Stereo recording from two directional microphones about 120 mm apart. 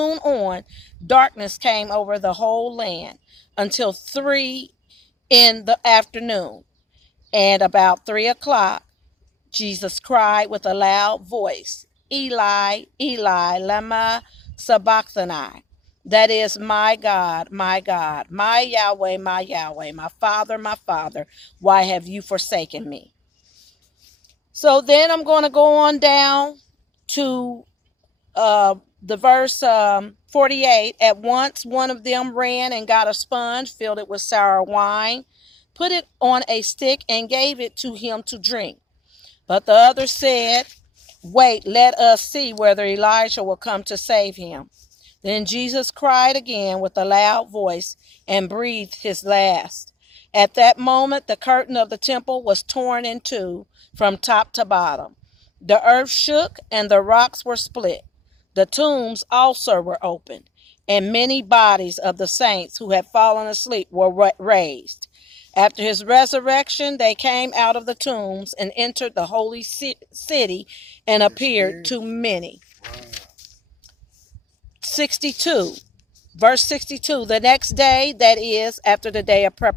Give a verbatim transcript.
on, darkness came over the whole land until three in the afternoon. And about three o'clock, Jesus cried with a loud voice, Eli, Eli, lama sabachthani. That is, my God, my God, my Yahweh, my Yahweh, my Father, my Father, why have you forsaken me? So then I'm going to go on down to uh, the verse um, forty-eight. At once one of them ran and got a sponge, filled it with sour wine, put it on a stick, and gave it to him to drink. But the other said, wait, let us see whether Elijah will come to save him. Then Jesus cried again with a loud voice and breathed his last. At that moment, the curtain of the temple was torn in two from top to bottom. The earth shook and the rocks were split. The tombs also were opened, and many bodies of the saints who had fallen asleep were raised. After his resurrection, they came out of the tombs and entered the holy city and appeared to many. sixty-two, verse sixty-two, the next day, that is, after the day of preparation,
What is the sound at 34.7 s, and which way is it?
Speech, 45° right (ahead or behind).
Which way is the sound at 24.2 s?
45° right (ahead or behind).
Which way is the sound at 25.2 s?
45° right (ahead or behind).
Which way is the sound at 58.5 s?
50° right (ahead or behind).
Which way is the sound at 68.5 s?
65° right (ahead or behind).